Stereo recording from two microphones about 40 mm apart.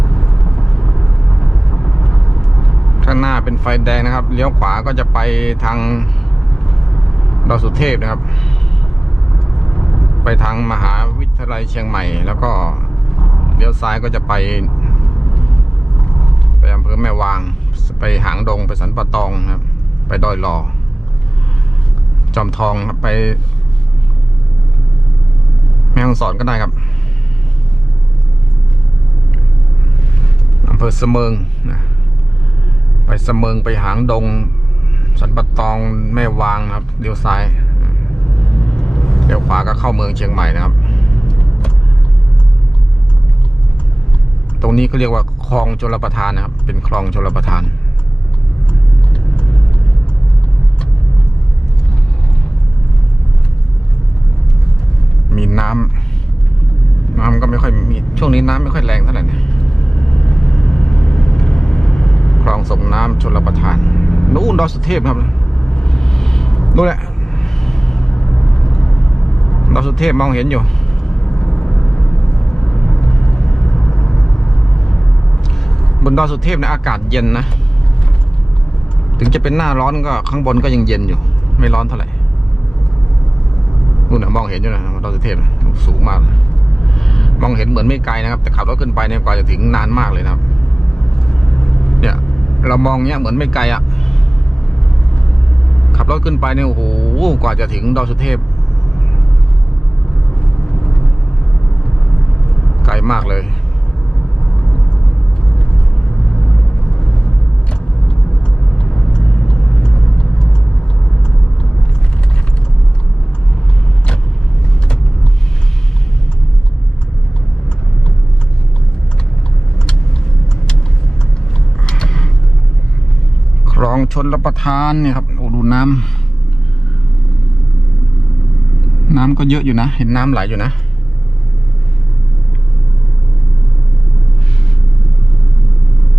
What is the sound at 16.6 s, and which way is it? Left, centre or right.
Speech, centre.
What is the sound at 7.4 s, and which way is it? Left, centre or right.
Speech, centre.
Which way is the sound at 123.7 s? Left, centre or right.
Centre.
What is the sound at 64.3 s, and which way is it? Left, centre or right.
Speech, centre.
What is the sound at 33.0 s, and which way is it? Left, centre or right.
Speech, centre.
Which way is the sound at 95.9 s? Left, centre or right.
Centre.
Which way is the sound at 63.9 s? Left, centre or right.
Left.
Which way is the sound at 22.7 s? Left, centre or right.
Centre.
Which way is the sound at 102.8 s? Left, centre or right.
Centre.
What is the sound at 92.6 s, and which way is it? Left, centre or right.
Speech, centre.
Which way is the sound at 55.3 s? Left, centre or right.
Centre.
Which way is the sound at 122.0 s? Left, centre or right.
Centre.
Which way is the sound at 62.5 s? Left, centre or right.
Centre.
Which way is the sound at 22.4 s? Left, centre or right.
Centre.